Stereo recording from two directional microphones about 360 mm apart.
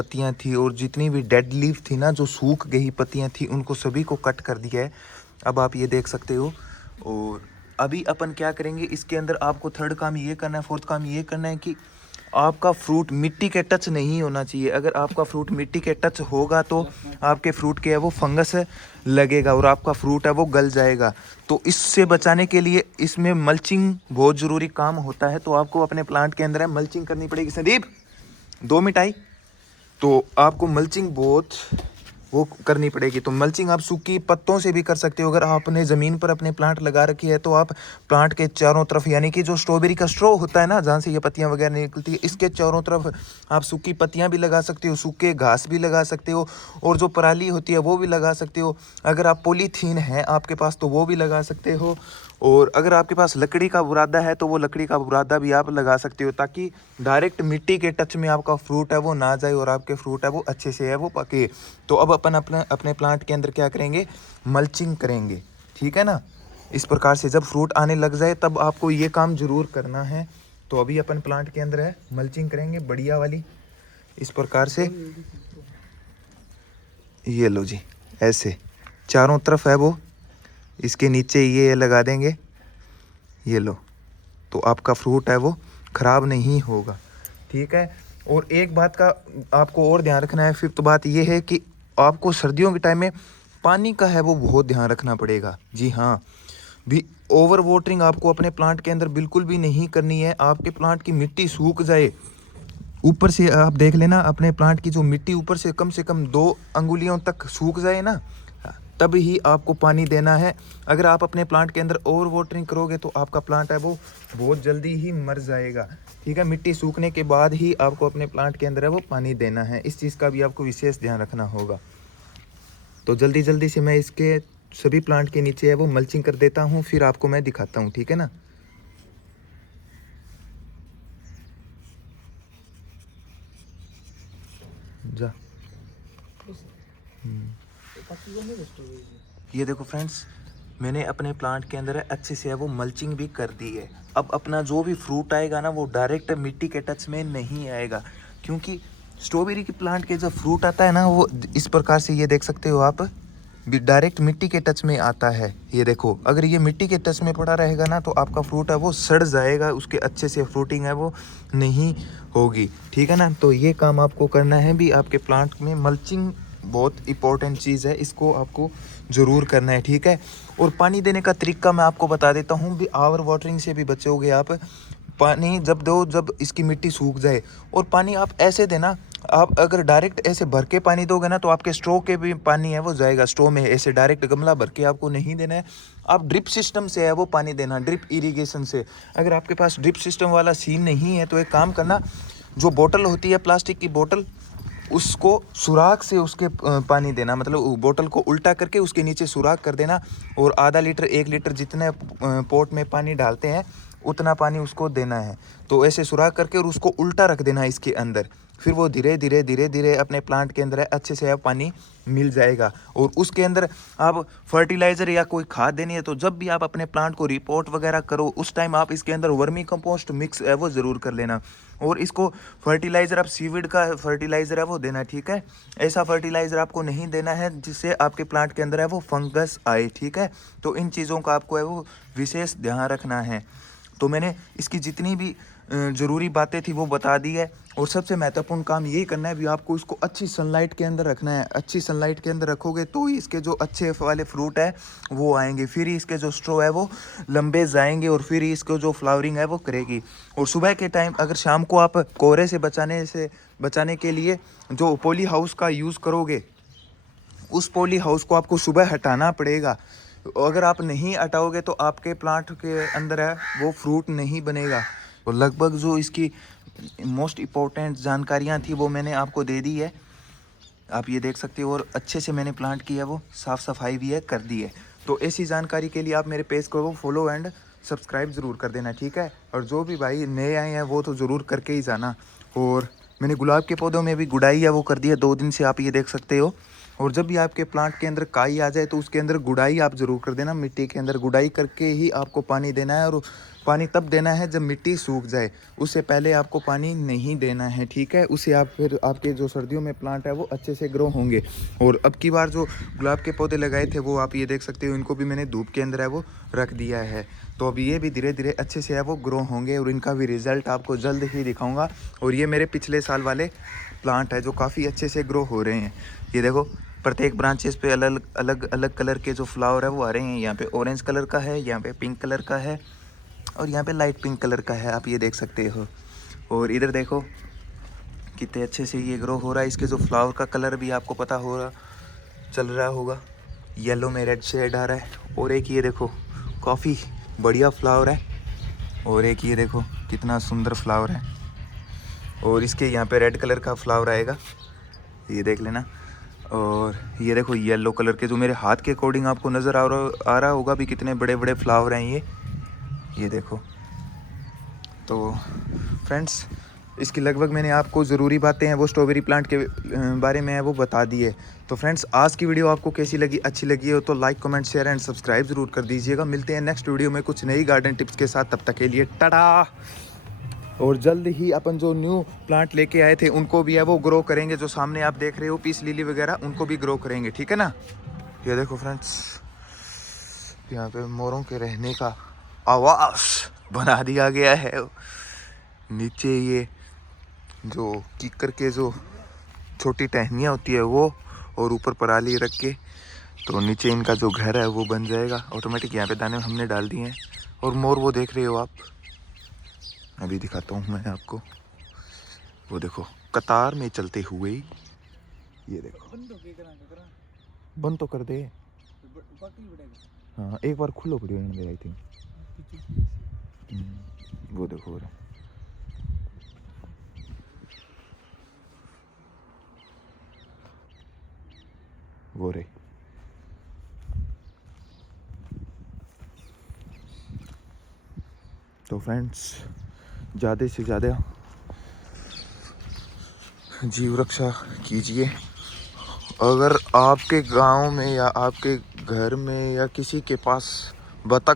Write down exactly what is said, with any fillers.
पत्तियां थी और जितनी भी डेड लीफ थी ना, जो सूख गई पत्तियां थी, उनको सभी को कट कर दिया है। अब आप ये देख सकते हो। और अभी अपन क्या करेंगे, इसके अंदर आपको थर्ड काम ये करना है, फोर्थ काम ये करना है कि आपका फ्रूट मिट्टी के टच नहीं होना चाहिए। अगर आपका फ्रूट मिट्टी के टच होगा तो आपके फ्रूट के है वो फंगस लगेगा और आपका फ्रूट है वो गल जाएगा। तो इससे बचाने के लिए इसमें मल्चिंग बहुत ज़रूरी काम होता है। तो आपको अपने प्लांट के अंदर है मल्चिंग करनी पड़ेगी। संदीप दो मिनट, तो आपको मल्चिंग बहुत वो करनी पड़ेगी। तो मल्चिंग आप सूखी पत्तों से भी कर सकते हो। अगर आपने ज़मीन पर अपने प्लांट लगा रखी है तो आप प्लांट के चारों तरफ, यानी कि जो स्ट्रॉबेरी का स्ट्रॉ होता है ना, जहाँ से ये पत्तियाँ वगैरह निकलती है, इसके चारों तरफ आप सूखी पत्तियाँ भी लगा सकते हो, सूखे घास भी लगा सकते हो, और जो पराली होती है वो भी लगा सकते हो। अगर आप पॉलीथीन है आपके पास तो वो भी लगा सकते हो। और अगर आपके पास लकड़ी का बुरादा है तो वो लकड़ी का बुरादा भी आप लगा सकते हो, ताकि डायरेक्ट मिट्टी के टच में आपका फ्रूट है वो ना जाए और आपके फ्रूट है वो अच्छे से है वो पके। तो अब अपन अपने अपने प्लांट के अंदर क्या करेंगे, मल्चिंग करेंगे, ठीक है ना। इस प्रकार से जब फ्रूट आने लग जाए तब आपको ये काम ज़रूर करना है। तो अभी अपन प्लांट के अंदर है मल्चिंग करेंगे बढ़िया वाली, इस प्रकार से। ये लो जी, ऐसे चारों तरफ है वो, इसके नीचे ये लगा देंगे, ये लो। तो आपका फ्रूट है वो ख़राब नहीं होगा, ठीक है। और एक बात का आपको और ध्यान रखना है, फिफ्थ बात ये है कि आपको सर्दियों के टाइम में पानी का है वो बहुत ध्यान रखना पड़ेगा। जी हाँ, भी ओवर वाटरिंग आपको अपने प्लांट के अंदर बिल्कुल भी नहीं करनी है। आपके प्लांट की मिट्टी सूख जाए, ऊपर से आप देख लेना अपने प्लांट की जो मिट्टी ऊपर से कम से कम दो अंगुलियों तक सूख जाए ना, तब ही आपको पानी देना है। अगर आप अपने प्लांट के अंदर ओवर वाटरिंग करोगे तो आपका प्लांट है वो बहुत जल्दी ही मर जाएगा, ठीक है। मिट्टी सूखने के बाद ही आपको अपने प्लांट के अंदर है वो पानी देना है। इस चीज़ का भी आपको विशेष ध्यान रखना होगा। तो जल्दी जल्दी से मैं इसके सभी प्लांट के नीचे है वो मल्चिंग कर देता हूँ, फिर आपको मैं दिखाता हूँ, ठीक है ना। जा ये देखो फ्रेंड्स, मैंने अपने प्लांट के अंदर अच्छे से है वो मल्चिंग भी कर दी है। अब अपना जो भी फ्रूट आएगा ना वो डायरेक्ट मिट्टी के टच में नहीं आएगा, क्योंकि स्ट्रॉबेरी के प्लांट के जब फ्रूट आता है ना वो इस प्रकार से, ये देख सकते हो आप, डायरेक्ट मिट्टी के टच में आता है। ये देखो, अगर ये मिट्टी के टच में पड़ा रहेगा ना तो आपका फ्रूट है वो सड़ जाएगा, उसके अच्छे से फ्रूटिंग है वो नहीं होगी, ठीक है ना। तो ये काम आपको करना है भी, आपके प्लांट में मल्चिंग बहुत इंपॉर्टेंट चीज़ है, इसको आपको ज़रूर करना है, ठीक है। और पानी देने का तरीका मैं आपको बता देता हूँ भी, ओवर वाटरिंग से भी बचोगे आप। पानी जब दो, जब इसकी मिट्टी सूख जाए, और पानी आप ऐसे देना, आप अगर डायरेक्ट ऐसे भर के पानी दोगे ना तो आपके स्ट्रो के भी पानी है वो जाएगा स्ट्रो में, ऐसे डायरेक्ट गमला भर के आपको नहीं देना है। आप ड्रिप सिस्टम से है वो पानी देना, ड्रिप इरिगेशन से। अगर आपके पास ड्रिप सिस्टम वाला सीन नहीं है तो एक काम करना, जो बोतल होती है प्लास्टिक की बोतल, उसको सुराख से उसके पानी देना, मतलब बोतल को उल्टा करके उसके नीचे सुराख कर देना, और आधा लीटर एक लीटर जितने पोट में पानी डालते हैं उतना पानी उसको देना है। तो ऐसे सुराख करके और उसको उल्टा रख देना इसके अंदर, फिर वो धीरे धीरे धीरे धीरे अपने प्लांट के अंदर अच्छे से पानी मिल जाएगा। और उसके अंदर आप फर्टिलाइज़र या कोई खाद देनी है तो जब भी आप अपने प्लांट को रिपोर्ट वगैरह करो उस टाइम आप इसके अंदर वर्मी कंपोस्ट मिक्स है वो ज़रूर कर लेना। और इसको फर्टिलाइज़र आप सीविड का फर्टिलाइज़र है वो देना, ठीक है। ऐसा फर्टिलाइज़र आपको नहीं देना है जिससे आपके प्लांट के अंदर है वो फंगस आए, ठीक है। तो इन चीज़ों का आपको है वो विशेष ध्यान रखना है। तो मैंने इसकी जितनी भी ज़रूरी बातें थी वो बता दी है। और सबसे महत्वपूर्ण काम यही करना है भी आपको इसको अच्छी सनलाइट के अंदर रखना है। अच्छी सनलाइट के अंदर रखोगे तो ही इसके जो अच्छे वाले फ्रूट है वो आएंगे, फिर ही इसके जो स्ट्रो है वो लंबे जाएंगे और फिर ही इसको जो फ्लावरिंग है वो करेगी। और सुबह के टाइम अगर शाम को आप कोहरे से बचाने से बचाने के लिए जो पॉली हाउस का यूज़ करोगे, उस पॉली हाउस को आपको सुबह हटाना पड़ेगा। अगर आप नहीं हटाओगे तो आपके प्लांट के अंदर है वो फ्रूट नहीं बनेगा। तो लगभग जो इसकी मोस्ट इम्पोर्टेंट जानकारियाँ थी वो मैंने आपको दे दी है, आप ये देख सकते हो। और अच्छे से मैंने प्लांट की है वो साफ़ सफाई भी है कर दी है। तो ऐसी जानकारी के लिए आप मेरे पेज को वो फॉलो एंड सब्सक्राइब ज़रूर कर देना, ठीक है। और जो भी भाई नए आए हैं वो तो ज़रूर करके ही जाना। और मैंने गुलाब के पौधों में भी गुड़ाई है वो कर दिया दो दिन से, आप ये देख सकते हो। और जब भी आपके प्लांट के अंदर काई आ जाए तो उसके अंदर गुड़ाई आप ज़रूर कर देना। मिट्टी के अंदर गुड़ाई करके ही आपको पानी देना है। और पानी तब देना है जब मिट्टी सूख जाए, उससे पहले आपको पानी नहीं देना है, ठीक है। उससे आप फिर आपके जो सर्दियों में प्लांट है वो अच्छे से ग्रो होंगे। और अब की बार जो गुलाब के पौधे लगाए थे वो आप ये देख सकते हो, इनको भी मैंने धूप के अंदर है वो रख दिया है। तो अब ये भी धीरे धीरे अच्छे से है वो ग्रो होंगे और इनका भी रिज़ल्ट आपको जल्द ही दिखाऊँगा। और ये मेरे पिछले साल वाले प्लांट है जो काफ़ी अच्छे से ग्रो हो रहे हैं। ये देखो प्रत्येक ब्रांचेस पे अलग अलग अलग कलर के जो फ्लावर है वो आ रहे हैं। यहाँ पे ऑरेंज कलर का है, यहाँ पे पिंक कलर का है और यहाँ पे लाइट पिंक कलर का है, आप ये देख सकते हो। और इधर देखो कितने अच्छे से ये ग्रो हो रहा है। इसके जो फ्लावर का कलर भी आपको पता हो रहा चल रहा होगा, येलो में रेड शेड आ रहा है। और एक ये देखो काफ़ी बढ़िया फ्लावर है। और एक ये देखो कितना सुंदर फ्लावर है। और इसके यहाँ पे रेड कलर का फ्लावर आएगा, ये देख लेना। और ये देखो येलो कलर के जो मेरे हाथ के अकॉर्डिंग आपको नज़र आ रहा आ रहा होगा भी कितने बड़े बड़े फ्लावर हैं ये ये देखो। तो फ्रेंड्स इसकी लगभग मैंने आपको ज़रूरी बातें हैं वो स्ट्रॉबेरी प्लांट के बारे में है वो बता दी है। तो फ्रेंड्स आज की वीडियो आपको कैसी लगी, अच्छी लगी हो तो like comment share and subscribe ज़रूर कर दीजिएगा। मिलते हैं नेक्स्ट वीडियो में कुछ नई गार्डन टिप्स के साथ, तब तक के लिए टाटा। और जल्द ही अपन जो न्यू प्लांट लेके आए थे उनको भी है वो ग्रो करेंगे। जो सामने आप देख रहे हो पीस लिली वगैरह, उनको भी ग्रो करेंगे, ठीक है ना। ये देखो फ्रेंड्स यहाँ पे मोरों के रहने का आवास बना दिया गया है। नीचे ये जो कीकर के जो छोटी टहनियाँ होती है वो, और ऊपर पराली रख के तो नीचे इनका जो घर है वो बन जाएगा ऑटोमेटिक। यहाँ पे दाने हमने डाल दिए हैं। और मोर वो देख रहे हो आप, अभी दिखाता हूँ मैं आपको, वो देखो कतार में चलते हुए। ये देखो बंद तो कर दे, हाँ एक बार खुलो पड़ी आई थिंक। वो देखो वो रे तो फ्रेंड्स ज़्यादा से ज़्यादा जीव रक्षा कीजिए। अगर आपके गांव में या आपके घर में या किसी के पास बतख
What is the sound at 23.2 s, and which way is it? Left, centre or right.
Speech, centre.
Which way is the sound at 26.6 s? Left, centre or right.
Centre.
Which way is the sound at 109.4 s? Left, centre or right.
Left.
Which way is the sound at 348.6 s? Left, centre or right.
Centre.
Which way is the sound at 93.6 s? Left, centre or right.
Centre.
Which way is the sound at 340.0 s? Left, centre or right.
Centre.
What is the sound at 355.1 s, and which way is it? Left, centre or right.
Speech, centre.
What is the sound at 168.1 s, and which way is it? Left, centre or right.
Speech, left.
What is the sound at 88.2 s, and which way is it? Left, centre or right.
Speech, left.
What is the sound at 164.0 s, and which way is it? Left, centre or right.
Speech, left.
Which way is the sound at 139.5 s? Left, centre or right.
Centre.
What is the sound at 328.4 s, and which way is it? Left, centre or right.
Speech, centre.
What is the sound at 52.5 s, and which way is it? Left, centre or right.
Speech, centre.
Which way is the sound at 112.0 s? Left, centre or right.
Left.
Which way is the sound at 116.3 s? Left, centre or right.
Centre.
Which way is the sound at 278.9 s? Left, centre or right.
Centre.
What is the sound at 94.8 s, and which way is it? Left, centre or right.
Speech, left.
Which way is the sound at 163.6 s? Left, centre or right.
Left.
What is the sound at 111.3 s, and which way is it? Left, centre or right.
Speech, centre.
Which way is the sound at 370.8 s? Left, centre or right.
Centre.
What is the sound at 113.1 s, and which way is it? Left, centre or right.
Speech, left.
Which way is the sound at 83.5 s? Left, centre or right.
Centre.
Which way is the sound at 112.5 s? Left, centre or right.
Centre.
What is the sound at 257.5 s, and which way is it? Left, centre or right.
Speech, centre.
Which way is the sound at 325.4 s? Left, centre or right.
Centre.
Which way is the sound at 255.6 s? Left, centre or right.
Centre.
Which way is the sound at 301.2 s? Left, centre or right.
Centre.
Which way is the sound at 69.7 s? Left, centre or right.
Left.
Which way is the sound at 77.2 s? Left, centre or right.
Centre.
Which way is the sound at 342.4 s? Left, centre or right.
Centre.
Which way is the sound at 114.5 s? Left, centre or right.
Left.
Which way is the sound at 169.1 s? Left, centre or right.
Centre.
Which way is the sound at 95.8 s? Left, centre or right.
Centre.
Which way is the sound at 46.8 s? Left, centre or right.
Centre.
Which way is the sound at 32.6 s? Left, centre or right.
Centre.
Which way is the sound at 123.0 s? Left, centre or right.
Left.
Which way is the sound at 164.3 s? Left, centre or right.
Left.